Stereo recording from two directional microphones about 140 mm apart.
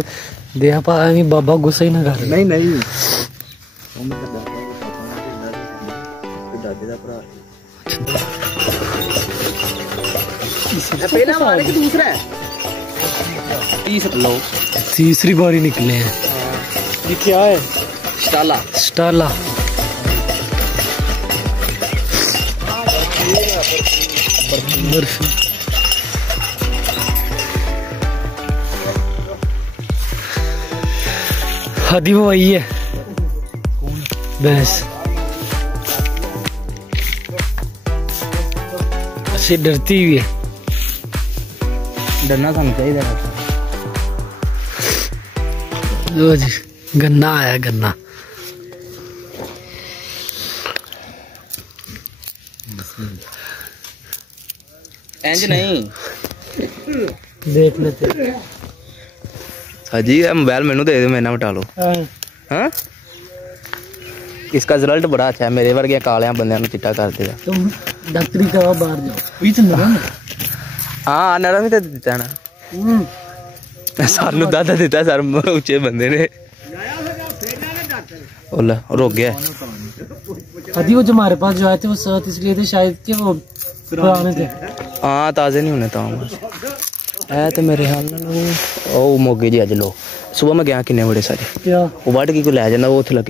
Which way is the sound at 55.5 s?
90° right.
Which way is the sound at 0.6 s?
5° right (ahead or behind).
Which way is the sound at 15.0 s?
5° left (ahead or behind).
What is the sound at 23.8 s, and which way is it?
Music, 90° right.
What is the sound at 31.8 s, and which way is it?
Speech, 10° right (ahead or behind).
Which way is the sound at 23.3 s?
80° right.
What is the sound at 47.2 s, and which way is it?
Speech, 10° right (ahead or behind).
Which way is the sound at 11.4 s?
35° left (ahead or behind).